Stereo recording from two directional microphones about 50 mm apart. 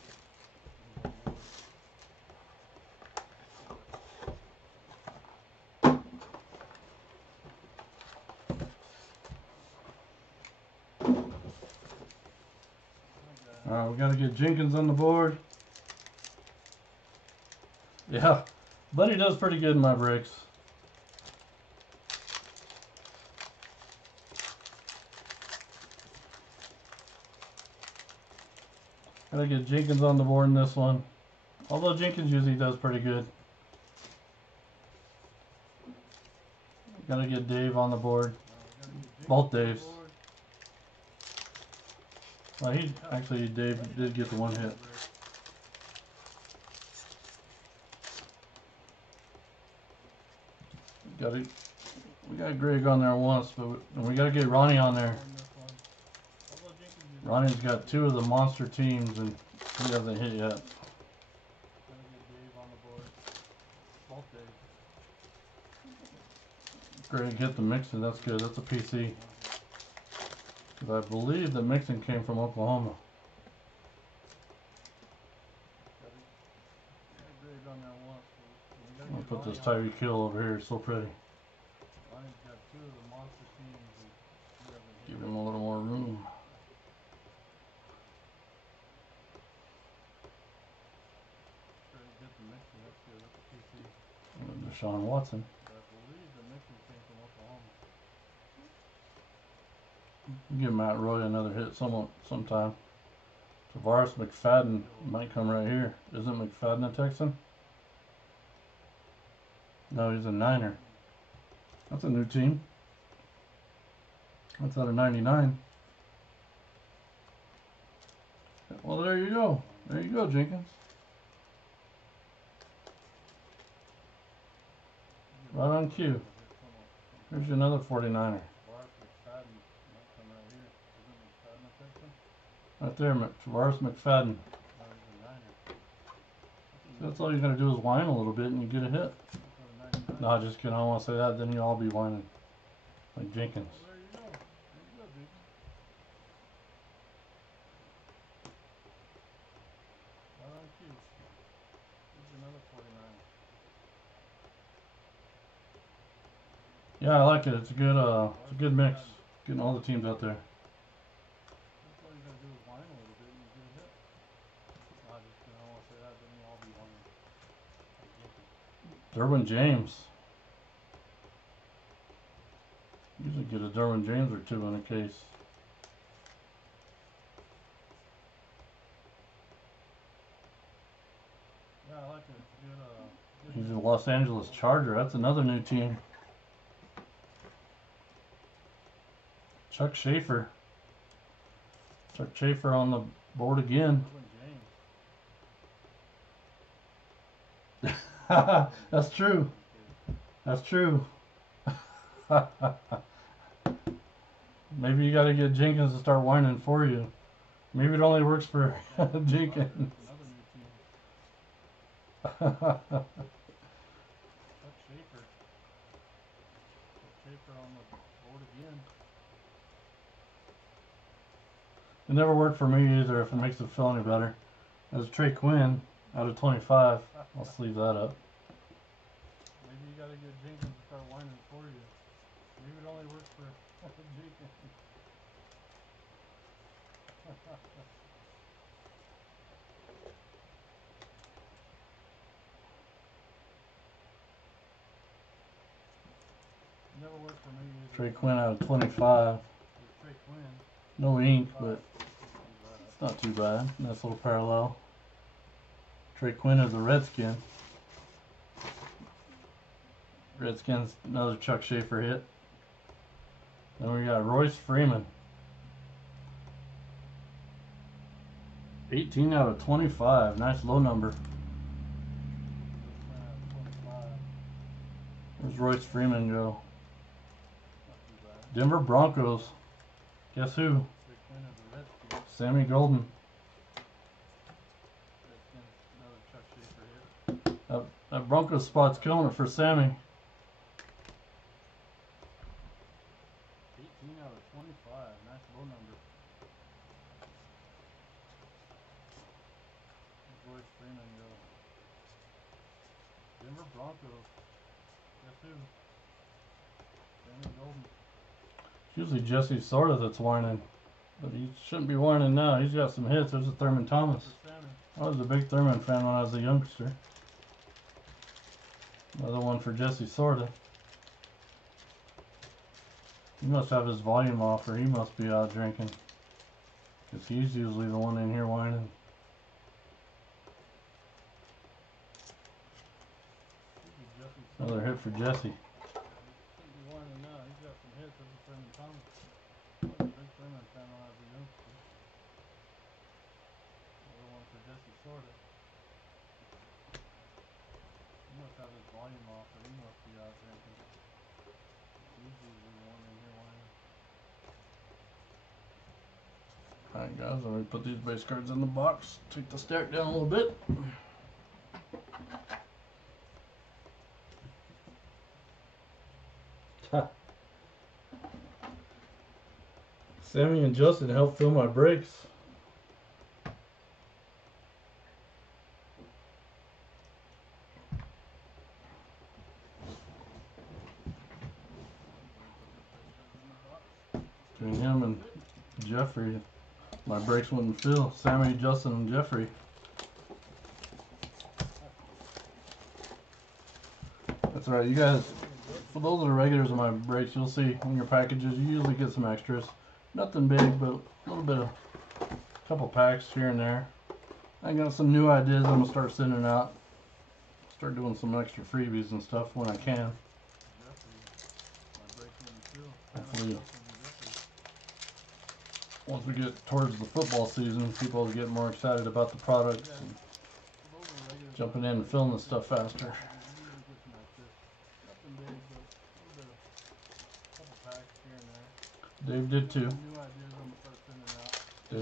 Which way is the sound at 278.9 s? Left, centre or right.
Left.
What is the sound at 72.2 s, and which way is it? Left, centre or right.
Speech, left.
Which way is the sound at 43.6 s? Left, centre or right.
Left.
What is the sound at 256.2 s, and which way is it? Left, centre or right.
Speech, left.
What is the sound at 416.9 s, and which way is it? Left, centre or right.
Speech, left.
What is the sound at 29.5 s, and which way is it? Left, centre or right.
Speech, left.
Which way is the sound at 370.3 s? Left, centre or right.
Centre.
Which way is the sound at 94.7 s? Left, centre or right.
Left.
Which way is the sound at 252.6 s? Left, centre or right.
Left.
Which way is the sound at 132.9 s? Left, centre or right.
Left.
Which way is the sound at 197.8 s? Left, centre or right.
Left.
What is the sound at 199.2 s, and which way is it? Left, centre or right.
Speech, left.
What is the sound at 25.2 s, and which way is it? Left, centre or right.
Typewriter, centre.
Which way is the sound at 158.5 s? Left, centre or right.
Left.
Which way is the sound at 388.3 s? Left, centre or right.
Left.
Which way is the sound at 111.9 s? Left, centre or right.
Left.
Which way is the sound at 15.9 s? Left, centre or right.
Centre.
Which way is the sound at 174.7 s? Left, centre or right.
Left.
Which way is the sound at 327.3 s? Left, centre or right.
Left.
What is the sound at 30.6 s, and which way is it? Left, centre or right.
Speech, left.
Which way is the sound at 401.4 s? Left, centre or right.
Left.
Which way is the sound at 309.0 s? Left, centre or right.
Left.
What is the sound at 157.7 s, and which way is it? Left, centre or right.
Speech, left.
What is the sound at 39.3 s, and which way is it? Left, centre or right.
Speech, left.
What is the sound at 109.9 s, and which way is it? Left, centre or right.
Speech, left.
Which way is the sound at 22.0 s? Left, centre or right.
Left.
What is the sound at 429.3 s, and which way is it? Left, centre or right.
Speech, left.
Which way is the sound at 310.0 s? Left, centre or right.
Left.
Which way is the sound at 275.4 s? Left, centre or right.
Left.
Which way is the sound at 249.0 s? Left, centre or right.
Left.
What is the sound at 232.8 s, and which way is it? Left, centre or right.
Speech, centre.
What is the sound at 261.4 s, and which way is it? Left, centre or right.
Speech, left.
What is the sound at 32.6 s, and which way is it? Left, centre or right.
Speech, left.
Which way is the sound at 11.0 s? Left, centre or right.
Left.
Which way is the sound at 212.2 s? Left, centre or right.
Left.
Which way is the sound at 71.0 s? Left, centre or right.
Left.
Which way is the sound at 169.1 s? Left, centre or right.
Left.